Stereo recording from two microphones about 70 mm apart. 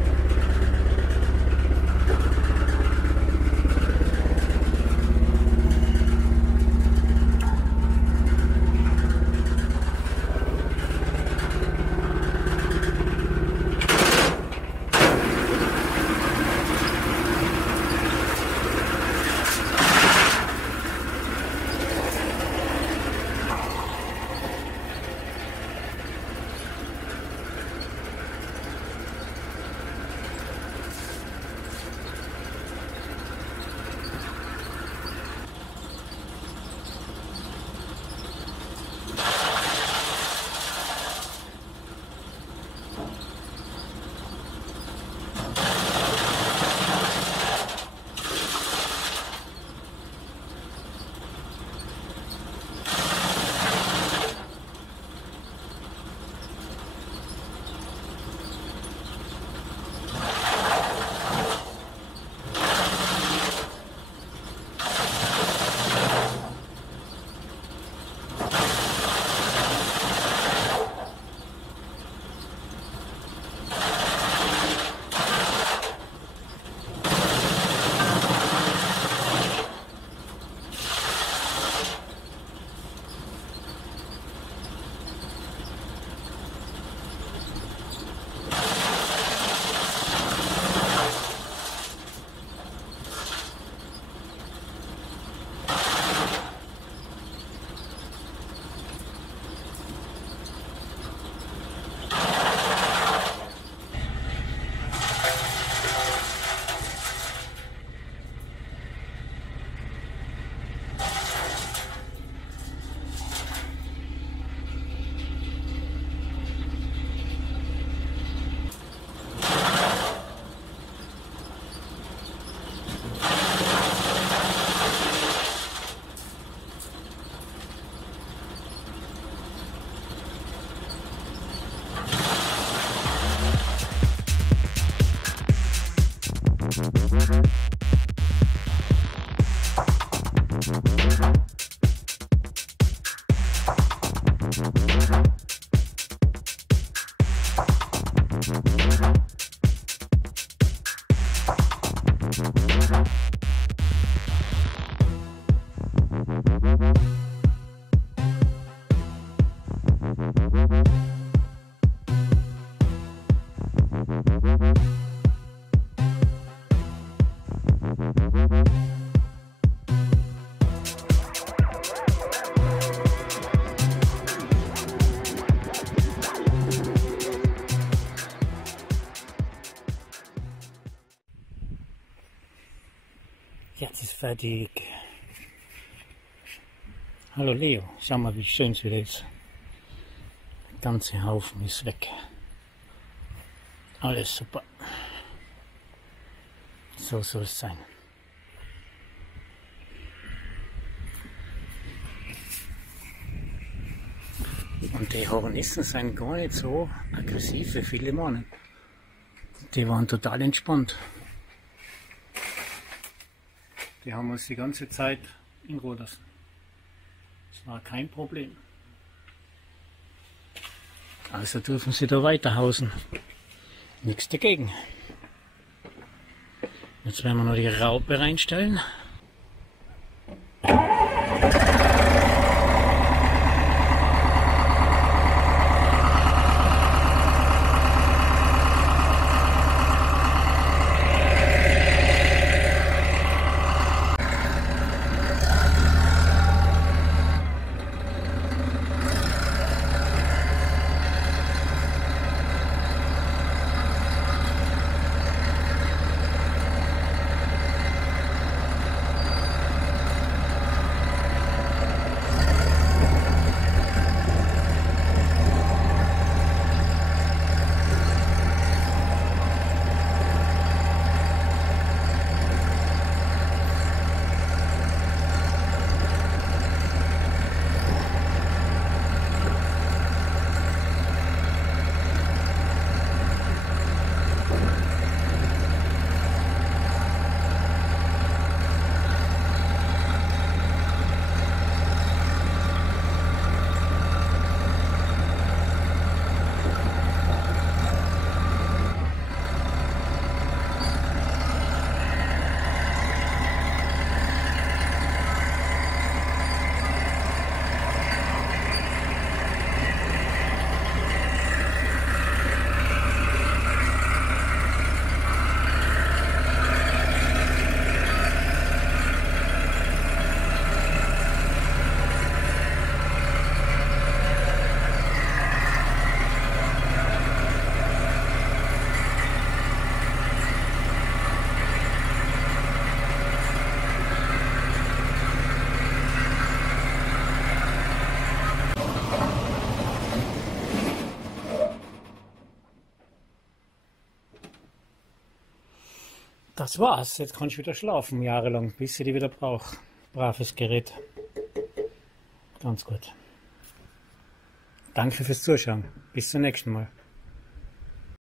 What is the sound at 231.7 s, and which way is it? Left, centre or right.
Vehicle, left.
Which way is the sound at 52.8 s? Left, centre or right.
Centre.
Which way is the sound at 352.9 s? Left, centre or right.
Centre.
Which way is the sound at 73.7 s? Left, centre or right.
Centre.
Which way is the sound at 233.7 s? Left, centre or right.
Left.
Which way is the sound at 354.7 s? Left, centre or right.
Left.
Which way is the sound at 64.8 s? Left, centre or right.
Centre.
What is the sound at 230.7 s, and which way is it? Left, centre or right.
Vehicle, centre.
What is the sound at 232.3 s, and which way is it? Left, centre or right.
Vehicle, centre.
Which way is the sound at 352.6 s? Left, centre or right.
Centre.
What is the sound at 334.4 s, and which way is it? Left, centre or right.
Vehicle, centre.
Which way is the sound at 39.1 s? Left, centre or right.
Centre.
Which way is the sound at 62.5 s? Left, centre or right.
Centre.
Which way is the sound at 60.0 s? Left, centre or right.
Centre.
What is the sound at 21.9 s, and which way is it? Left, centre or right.
Vehicle, centre.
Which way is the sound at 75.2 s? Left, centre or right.
Centre.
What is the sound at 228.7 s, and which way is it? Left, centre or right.
Speech, left.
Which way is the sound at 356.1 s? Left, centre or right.
Left.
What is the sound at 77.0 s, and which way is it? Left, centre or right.
Engine, centre.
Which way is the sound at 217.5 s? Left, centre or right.
Left.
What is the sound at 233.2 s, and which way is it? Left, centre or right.
Vehicle, centre.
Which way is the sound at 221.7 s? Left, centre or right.
Left.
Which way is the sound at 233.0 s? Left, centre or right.
Left.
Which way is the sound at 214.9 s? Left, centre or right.
Centre.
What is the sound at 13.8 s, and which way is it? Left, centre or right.
Machine gun, centre.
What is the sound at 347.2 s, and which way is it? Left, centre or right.
Speech, left.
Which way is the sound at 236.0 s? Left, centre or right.
Centre.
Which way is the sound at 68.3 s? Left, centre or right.
Centre.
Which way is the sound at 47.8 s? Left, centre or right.
Centre.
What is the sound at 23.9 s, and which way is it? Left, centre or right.
Vehicle, centre.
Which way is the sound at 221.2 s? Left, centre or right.
Left.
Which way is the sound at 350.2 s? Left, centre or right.
Left.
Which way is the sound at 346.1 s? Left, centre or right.
Centre.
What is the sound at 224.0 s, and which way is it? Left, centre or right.
Speech, left.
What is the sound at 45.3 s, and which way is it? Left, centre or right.
Engine, centre.